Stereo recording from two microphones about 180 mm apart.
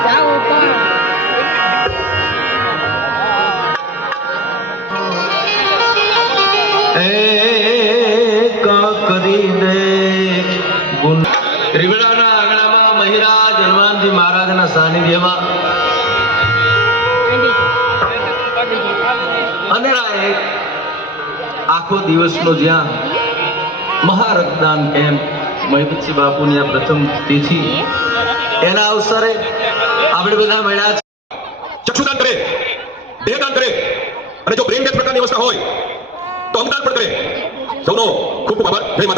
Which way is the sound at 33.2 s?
10° right (ahead or behind).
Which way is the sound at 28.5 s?
15° right (ahead or behind).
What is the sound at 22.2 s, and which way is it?
A man's voice, 20° right (ahead or behind).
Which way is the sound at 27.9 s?
15° right (ahead or behind).